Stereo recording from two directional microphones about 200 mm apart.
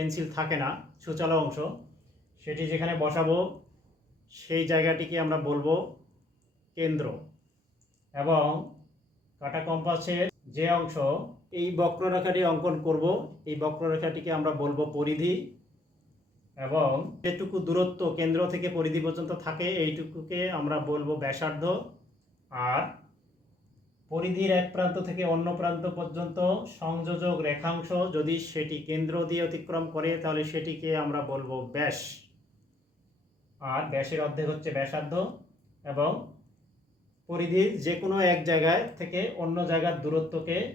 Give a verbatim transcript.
Pencil থাকে না সুচালো অংশ, সেটি যেখানে বসাবো সেই জায়গাটিকে আমরা বলবো কেন্দ্র। এবং কাটা কম্পাসের যে অংশ এই বক্ররেখাটি অঙ্কন করব, এই বক্ররেখাটিকে আমরা বলবো পরিধি। এবং যেটুকু দূরত্ব কেন্দ্র থেকে পরিধি পর্যন্ত থাকে এইটুকুকে আমরা বলবো ব্যাসার্ধ। আর পরিধির এক প্রান্ত থেকে অন্য প্রান্ত পর্যন্ত সংযোজক রেখাংশ যদি সেটি কেন্দ্র দিয়ে অতিক্রম করে তাহলে সেটিকে আমরা বলবো ব্যাস। আর ব্যাসের অর্ধেক হচ্ছে ব্যাসার্ধ। এবং পরিধির যে কোনো এক জায়গায় থেকে অন্য জায়গার দূরত্বকে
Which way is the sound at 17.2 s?
15° right (ahead or behind).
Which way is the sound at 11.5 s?
20° right (ahead or behind).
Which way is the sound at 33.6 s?
15° right (ahead or behind).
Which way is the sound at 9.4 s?
15° right (ahead or behind).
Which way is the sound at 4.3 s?
15° right (ahead or behind).